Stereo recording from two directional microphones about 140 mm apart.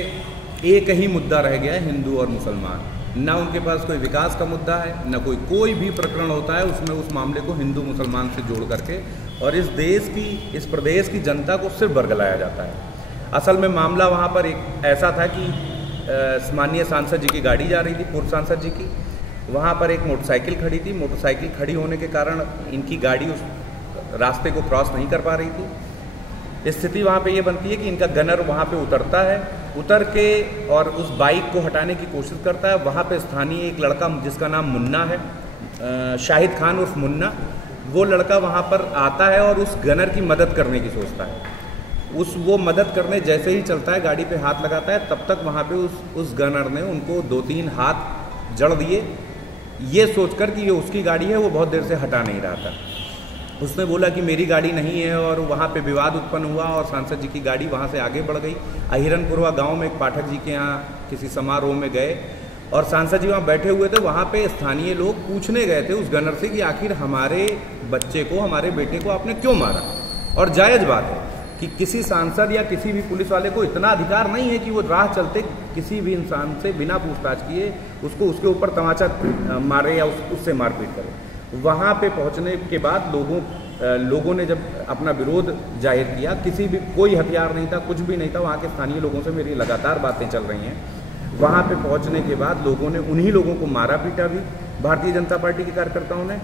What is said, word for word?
एक ही मुद्दा रह गया है, हिंदू और मुसलमान। ना उनके पास कोई विकास का मुद्दा है, ना कोई कोई भी प्रकरण होता है उसमें उस मामले को हिंदू मुसलमान से जोड़ करके और इस देश की, इस प्रदेश की जनता को सिर्फ बरगलाया जाता है। असल में मामला वहाँ पर एक ऐसा था कि माननीय सांसद जी की गाड़ी जा रही थी, पूर्व सांसद जी की, वहाँ पर एक मोटरसाइकिल खड़ी थी। मोटरसाइकिल खड़ी होने के कारण इनकी गाड़ी उस रास्ते को क्रॉस नहीं कर पा रही थी। स्थिति वहाँ पे ये बनती है कि इनका गनर वहाँ पे उतरता है, उतर के और उस बाइक को हटाने की कोशिश करता है। वहाँ पे स्थानीय एक लड़का जिसका नाम मुन्ना है, शाहिद खान उर्फ मुन्ना, वो लड़का वहाँ पर आता है और उस गनर की मदद करने की सोचता है। उस वो मदद करने जैसे ही चलता है, गाड़ी पे हाथ लगाता है, तब तक वहाँ पे उस उस गनर ने उनको दो तीन हाथ जड़ दिए, ये सोचकर कि ये उसकी गाड़ी है। वो बहुत देर से हटा नहीं रहा था। उसने बोला कि मेरी गाड़ी नहीं है और वहाँ पे विवाद उत्पन्न हुआ और सांसद जी की गाड़ी वहाँ से आगे बढ़ गई। अहिरनपुरवा गांव में एक पाठक जी के यहाँ किसी समारोह में गए और सांसद जी वहाँ बैठे हुए थे। वहाँ पे स्थानीय लोग पूछने गए थे उस गनर से कि आखिर हमारे बच्चे को, हमारे बेटे को आपने क्यों मारा। और जायज़ बात है कि किसी सांसद या किसी भी पुलिस वाले को इतना अधिकार नहीं है कि वो राह चलते किसी भी इंसान से बिना पूछताछ किए उसको उसके ऊपर तमाचा मारे या उस, उससे मारपीट करे। वहाँ पे पहुँचने के बाद लोगों लोगों ने जब अपना विरोध जाहिर किया, किसी भी कोई हथियार नहीं था, कुछ भी नहीं था। वहाँ के स्थानीय लोगों से मेरी लगातार बातें चल रही हैं। वहाँ पे पहुँचने के बाद लोगों ने उन्हीं लोगों को मारा पीटा भी, भारतीय जनता पार्टी के कार्यकर्ताओं ने।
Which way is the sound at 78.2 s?
20° right (ahead or behind).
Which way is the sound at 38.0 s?
20° right (ahead or behind).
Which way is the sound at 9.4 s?
25° right (ahead or behind).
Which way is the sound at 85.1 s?
25° right (ahead or behind).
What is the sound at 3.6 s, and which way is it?
A man's voice, 25° right (ahead or behind).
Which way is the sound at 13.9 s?
25° right (ahead or behind).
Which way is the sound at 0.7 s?
25° right (ahead or behind).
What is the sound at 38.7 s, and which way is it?
A man's voice, 20° right (ahead or behind).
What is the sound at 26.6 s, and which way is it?
A man's voice, 20° right (ahead or behind).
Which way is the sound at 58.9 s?
25° right (ahead or behind).